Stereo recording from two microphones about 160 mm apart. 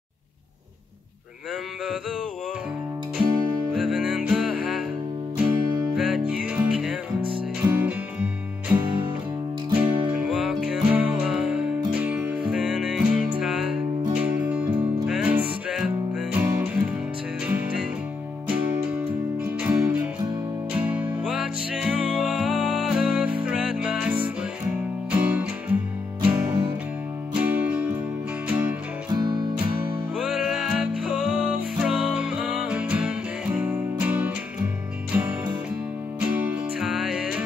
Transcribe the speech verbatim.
Remember the world, living in the hat that you cannot see, and walking along the thinning tide, and stepping too deep, watching water thread my sleep, what I pull from underneath, tie it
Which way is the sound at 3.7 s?
Centre (ahead or behind).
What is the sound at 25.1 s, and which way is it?
Music, 10° right (ahead or behind).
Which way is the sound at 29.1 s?
30° right (ahead or behind).